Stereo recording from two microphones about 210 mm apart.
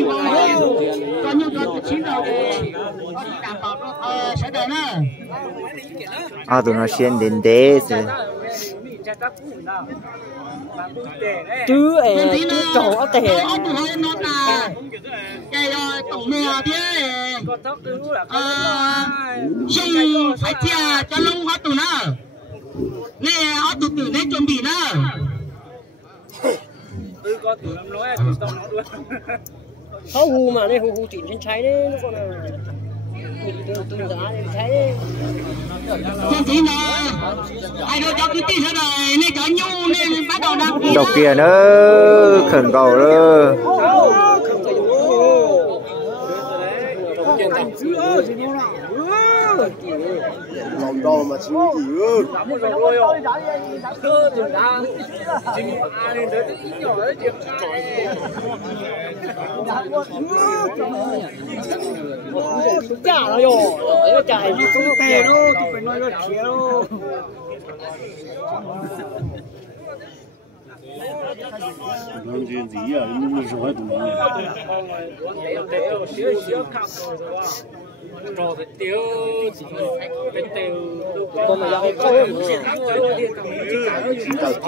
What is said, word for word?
coi như có chín đầu có đi đảm bảo cho sẽ đợi nữa. À tụi nó xuyên đến đế rồi. Chứ ấy chứ chỗ tệ. Cái tổng mùa thế. Dùng phải chia cho lông hóa tụi nó. Nè hóa tụi tụi này chuẩn bị nữa. Tôi có tụi làm nói tụi tao nói luôn. Không hù mà đây hù hù chỉnh trên cháy đấy nó còn là tụi tụi giá trên cháy đấy. Không tí nào. Ai đâu cho cứ tí nữa rồi này cả nhu nên bắt đầu đang. Độc kia nữa khẩn cầu nữa. Lòng đỏ mà chín gì ư? Một rồi rồi. Cơ dùng đang chính ai lên đấy ít nhỏ đấy chuyện. Trả nó rồi. Nó trả đi xuống tè nó, tụi phải nói nó khía nó. Nói chuyện gì à? Nó nói tụi nó. Trò phải tiêu chỉ phải tiêu con mà giao câu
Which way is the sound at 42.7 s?
5° right (ahead or behind).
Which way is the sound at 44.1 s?
50° left (ahead or behind).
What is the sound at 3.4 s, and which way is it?
A man's voice, centre (ahead or behind).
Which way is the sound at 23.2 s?
Centre (ahead or behind).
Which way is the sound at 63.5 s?
35° left (ahead or behind).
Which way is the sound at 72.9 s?
60° right (ahead or behind).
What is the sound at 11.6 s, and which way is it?
Speech, 25° left (ahead or behind).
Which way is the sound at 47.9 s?
45° left (ahead or behind).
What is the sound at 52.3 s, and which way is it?
Speech, 55° right (ahead or behind).